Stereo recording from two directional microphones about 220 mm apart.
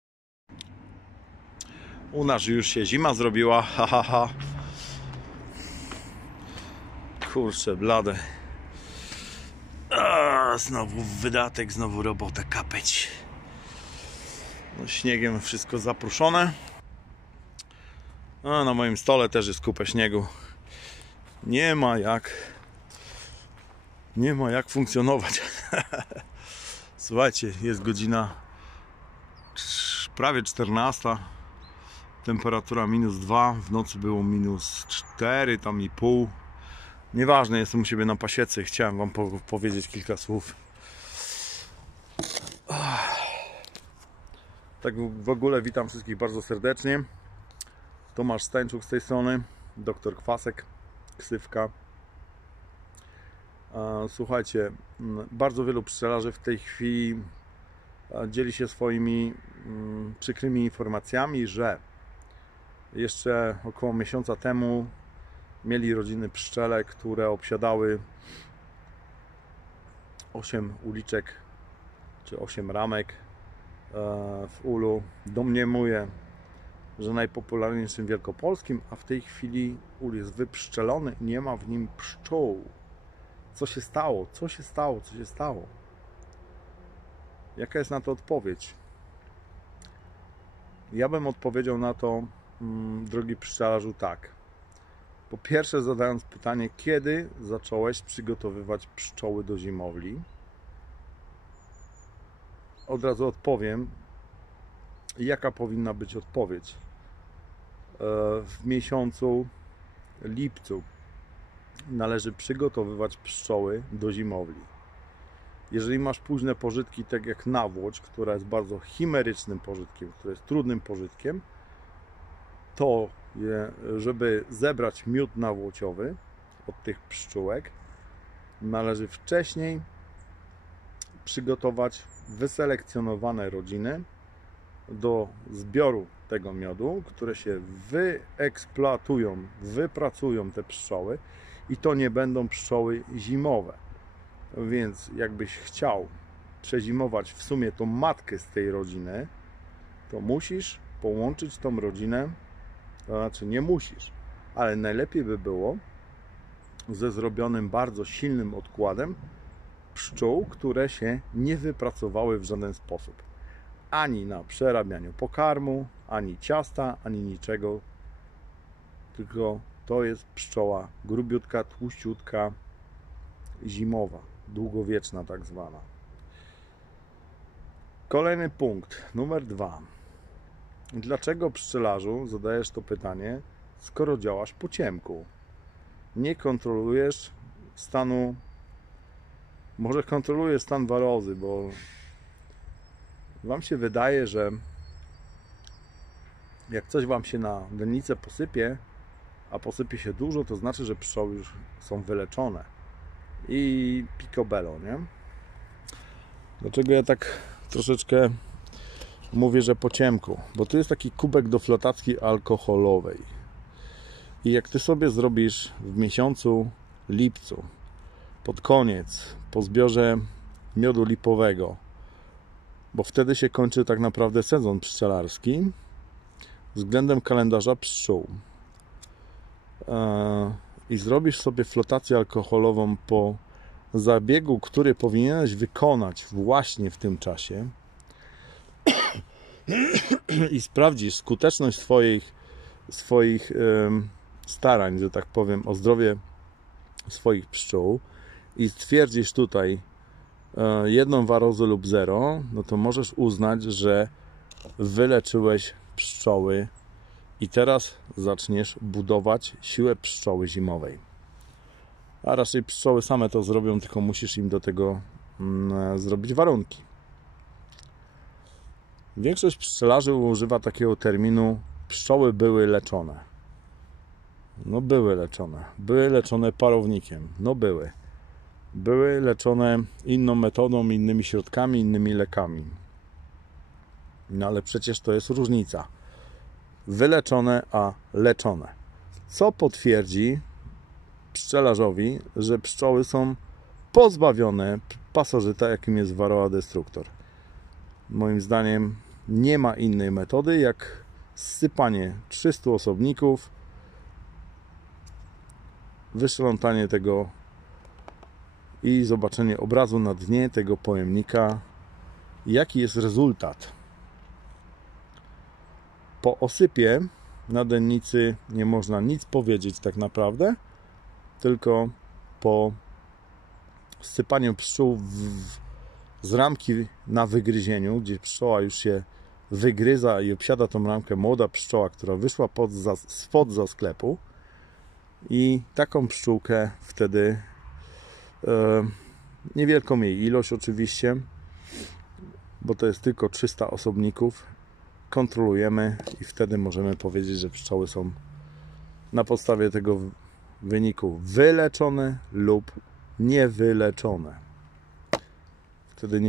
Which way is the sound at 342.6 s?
15° right (ahead or behind).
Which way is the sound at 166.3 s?
15° right (ahead or behind).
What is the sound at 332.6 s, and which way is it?
Speech, 15° right (ahead or behind).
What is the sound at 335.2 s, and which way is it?
Speech, 15° right (ahead or behind).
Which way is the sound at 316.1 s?
20° right (ahead or behind).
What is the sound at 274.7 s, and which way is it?
Speech, 25° right (ahead or behind).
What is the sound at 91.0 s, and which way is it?
Speech, 15° right (ahead or behind).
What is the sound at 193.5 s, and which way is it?
Speech, 15° right (ahead or behind).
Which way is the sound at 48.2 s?
15° right (ahead or behind).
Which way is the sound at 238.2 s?
20° right (ahead or behind).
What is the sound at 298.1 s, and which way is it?
Speech, 15° right (ahead or behind).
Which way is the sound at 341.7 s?
15° right (ahead or behind).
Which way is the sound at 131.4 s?
15° right (ahead or behind).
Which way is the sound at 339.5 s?
15° right (ahead or behind).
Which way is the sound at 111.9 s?
15° right (ahead or behind).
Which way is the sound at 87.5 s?
15° right (ahead or behind).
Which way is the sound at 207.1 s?
50° right (ahead or behind).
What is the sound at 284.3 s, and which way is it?
Speech, 20° right (ahead or behind).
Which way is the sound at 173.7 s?
15° right (ahead or behind).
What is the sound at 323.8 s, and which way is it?
Speech, 20° right (ahead or behind).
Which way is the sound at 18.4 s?
Centre (ahead or behind).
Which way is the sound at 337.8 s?
15° right (ahead or behind).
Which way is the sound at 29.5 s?
Centre (ahead or behind).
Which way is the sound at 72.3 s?
15° right (ahead or behind).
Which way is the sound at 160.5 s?
15° right (ahead or behind).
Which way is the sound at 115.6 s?
15° right (ahead or behind).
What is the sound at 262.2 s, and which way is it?
Speech, 20° right (ahead or behind).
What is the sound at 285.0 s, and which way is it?
Speech, 20° right (ahead or behind).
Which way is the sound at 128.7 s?
15° right (ahead or behind).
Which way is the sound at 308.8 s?
15° right (ahead or behind).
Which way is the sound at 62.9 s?
15° right (ahead or behind).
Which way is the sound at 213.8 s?
20° right (ahead or behind).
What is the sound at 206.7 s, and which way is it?
Speech, 30° right (ahead or behind).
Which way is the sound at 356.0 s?
20° right (ahead or behind).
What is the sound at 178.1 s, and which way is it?
Speech, 15° right (ahead or behind).